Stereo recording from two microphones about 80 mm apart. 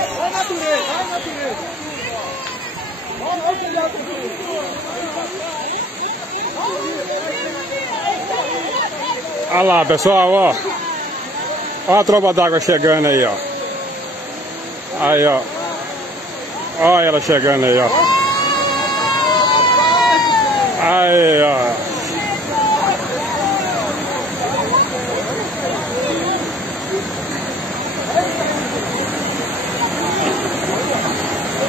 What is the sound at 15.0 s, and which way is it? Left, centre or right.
Speech, right.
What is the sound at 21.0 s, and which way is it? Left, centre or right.
Speech, right.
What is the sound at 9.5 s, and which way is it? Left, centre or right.
Speech, right.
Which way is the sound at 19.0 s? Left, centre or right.
Left.